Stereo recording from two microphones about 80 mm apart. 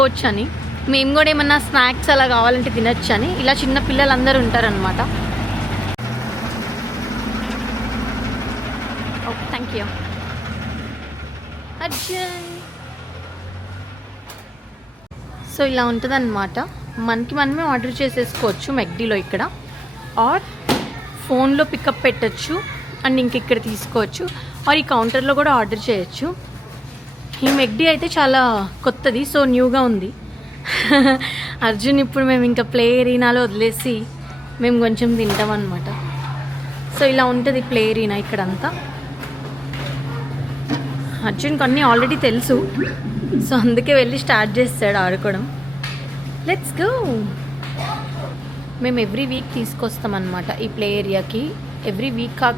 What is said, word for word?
వచ్చని మేము కూడా ఏమన్నా స్నాక్స్ అలా కావాలంటే తినొచ్చు అని ఇలా చిన్న పిల్లలు అందరూ ఉంటారనమాట. Okay thank you. Arjun so ఇలా ఉంటుంది అనమాట. మనకి మనమే ఆర్డర్ చేసేసుకోవచ్చు మెక్డీలో ఇక్కడ, ఆర్ ఫోన్లో పికప్ పెట్టచ్చు అండ్ ఇంక ఇక్కడ తీసుకోవచ్చు, ఆర్ ఈ కౌంటర్లో కూడా ఆర్డర్ చేయొచ్చు. ఈ మెక్డీ అయితే చాలా కొత్తది, సో న్యూగా ఉంది. అర్జున్ ఇప్పుడు మేము ఇంకా ప్లే ఏరియాలో వదిలేసి మేము కొంచెం తింటాం అనమాట. సో ఇలా ఉంటుంది ప్లే ఏరియా ఇక్కడంతా. అర్జున్కి అన్నీ ఆల్రెడీ తెలుసు, సో అందుకే వెళ్ళి స్టార్ట్ చేస్తాడు ఆడుకోవడం. Let's go. మేము ఎవ్రీ వీక్ తీసుకొస్తాం అన్నమాట ఈ ప్లే ఏరియాకి. ఎవ్రీ వీక్ కాక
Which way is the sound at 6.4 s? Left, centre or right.
Left.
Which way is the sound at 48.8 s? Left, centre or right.
Centre.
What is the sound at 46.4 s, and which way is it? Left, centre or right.
Speech, centre.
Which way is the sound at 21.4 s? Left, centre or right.
Centre.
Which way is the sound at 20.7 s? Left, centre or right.
Centre.